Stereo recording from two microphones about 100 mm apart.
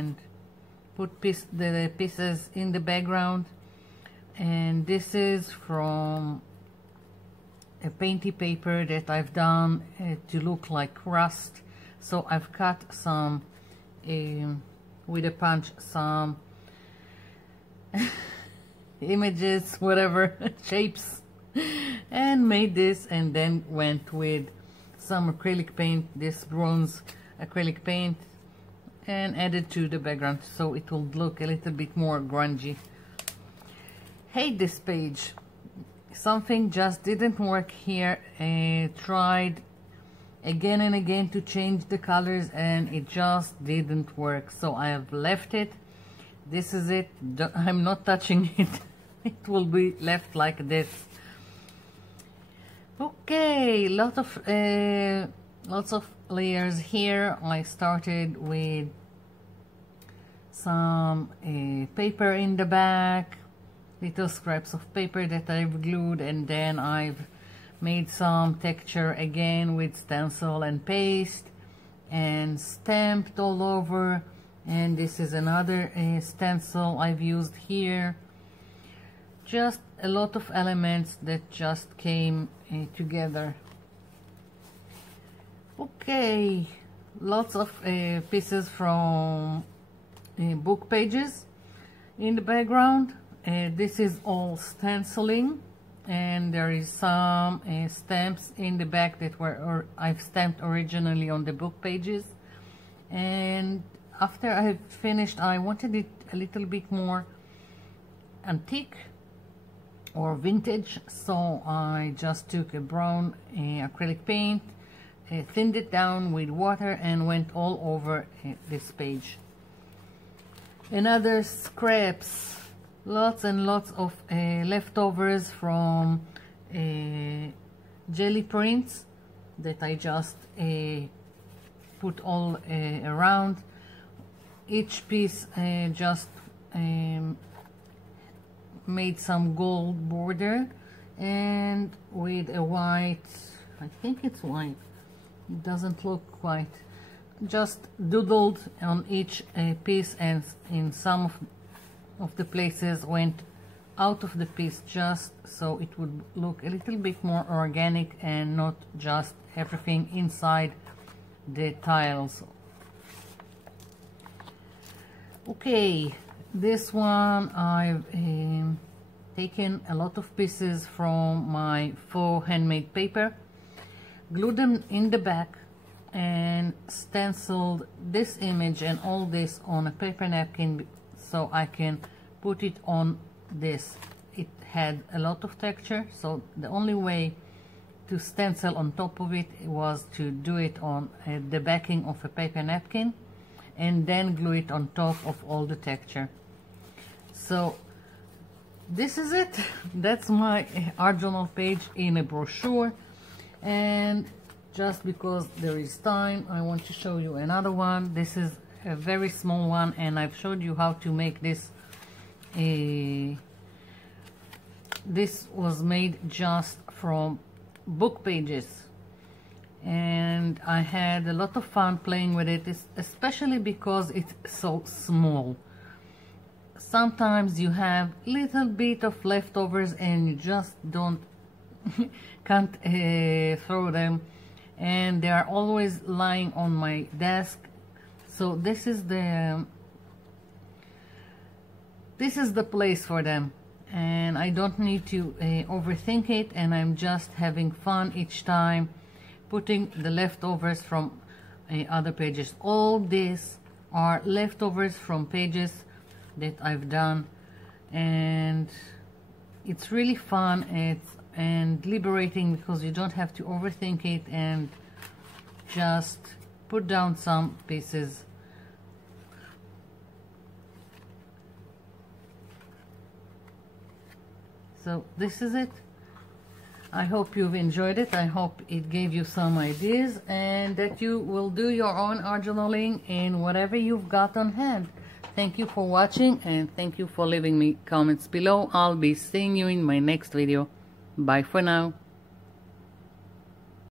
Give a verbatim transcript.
and put piece, the pieces in the background. And this is from a painty paper that I've done uh, to look like rust. So I've cut some uh, with a punch some images, whatever, shapes, and made this, and then went with some acrylic paint, this bronze acrylic paint, and added to the background so it will look a little bit more grungy. Hate this page. Something just didn't work here. I tried again and again to change the colors and it just didn't work, so I have left it. This is it. I'm not touching it. It will be left like this. Okay, lot of uh, lots of layers here. I started with some uh, paper in the back, little scraps of paper that I've glued, and then I've made some texture again with stencil and paste and stamped all over. And this is another uh, stencil I've used here. Just a lot of elements that just came uh, together. Okay, lots of uh, pieces from uh, book pages in the background. Uh, this is all stenciling, and there is some uh, stamps in the back that were or I've stamped originally on the book pages. And after I finished, I wanted it a little bit more antique or vintage, so I just took a brown uh, acrylic paint, uh, thinned it down with water, and went all over uh, this page. Another scraps, lots and lots of uh, leftovers from uh, jelly prints that I just uh, put all uh, around. Each piece uh, just um, made some gold border, and with a white, I think it's white, it doesn't look white, just doodled on each uh, piece, and in some of, of the places went out of the piece just so it would look a little bit more organic and not just everything inside the tiles. Okay, this one I've um, taken a lot of pieces from my faux handmade paper, glued them in the back, and stenciled this image and all this on a paper napkin so I can put it on this. It had a lot of texture, so the only way to stencil on top of it was to do it on uh, the backing of a paper napkin and then glue it on top of all the texture. So this is it. That's my art journal page in a brochure, and just because there is time, I want to show you another one. This is a very small one, and I've showed you how to make this. A this was made just from book pages, and I had a lot of fun playing with it, especially because it's so small. Sometimes you have little bit of leftovers and you just don't can't uh, throw them, and they are always lying on my desk. So this is the this is the place for them, and I don't need to uh, overthink it, and I'm just having fun each time putting the leftovers from uh, other pages. All these are leftovers from pages that I've done, and it's really fun. It's and liberating because you don't have to overthink it and just put down some pieces. So this is it. I hope you've enjoyed it. I hope it gave you some ideas, and that you will do your own art journaling in whatever you've got on hand. Thank you for watching, and thank you for leaving me comments below. I'll be seeing you in my next video. Bye for now.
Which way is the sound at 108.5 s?
15° left (ahead or behind).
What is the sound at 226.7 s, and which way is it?
A woman's voice, 15° left (ahead or behind).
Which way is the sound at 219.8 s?
15° left (ahead or behind).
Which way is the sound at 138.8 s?
20° left (ahead or behind).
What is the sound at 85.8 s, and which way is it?
Speech, 20° left (ahead or behind).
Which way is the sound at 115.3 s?
20° left (ahead or behind).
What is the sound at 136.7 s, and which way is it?
Speech, 20° left (ahead or behind).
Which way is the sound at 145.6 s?
35° left (ahead or behind).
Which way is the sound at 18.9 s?
25° left (ahead or behind).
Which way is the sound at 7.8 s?
20° left (ahead or behind).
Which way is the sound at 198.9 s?
30° left (ahead or behind).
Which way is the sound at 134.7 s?
25° left (ahead or behind).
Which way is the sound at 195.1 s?
Centre (ahead or behind).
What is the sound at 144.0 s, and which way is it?
Speech, 15° left (ahead or behind).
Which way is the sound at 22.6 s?
25° left (ahead or behind).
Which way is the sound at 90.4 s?
30° left (ahead or behind).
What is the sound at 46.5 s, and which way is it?
Speech, 25° left (ahead or behind).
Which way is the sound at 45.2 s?
15° left (ahead or behind).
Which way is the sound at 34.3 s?
15° left (ahead or behind).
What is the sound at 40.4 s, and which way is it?
Speech, 30° left (ahead or behind).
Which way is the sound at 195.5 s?
20° left (ahead or behind).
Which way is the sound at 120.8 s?
30° left (ahead or behind).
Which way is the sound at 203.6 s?
35° left (ahead or behind).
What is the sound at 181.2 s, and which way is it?
A woman's voice, 20° left (ahead or behind).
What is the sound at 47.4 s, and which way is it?
A woman's voice, 10° left (ahead or behind).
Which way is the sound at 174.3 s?
35° left (ahead or behind).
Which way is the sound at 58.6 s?
15° left (ahead or behind).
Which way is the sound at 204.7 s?
35° left (ahead or behind).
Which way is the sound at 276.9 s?
25° left (ahead or behind).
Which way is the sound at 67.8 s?
15° left (ahead or behind).